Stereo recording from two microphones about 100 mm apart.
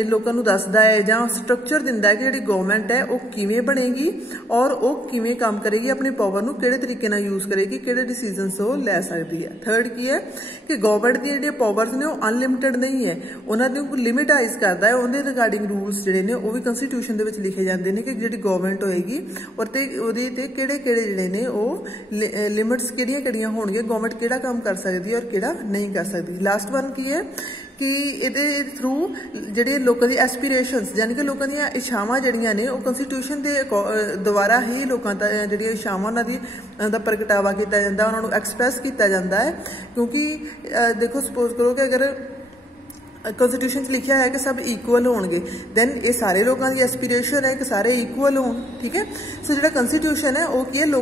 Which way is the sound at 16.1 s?
40° left (ahead or behind).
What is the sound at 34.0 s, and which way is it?
A woman's voice, 25° left (ahead or behind).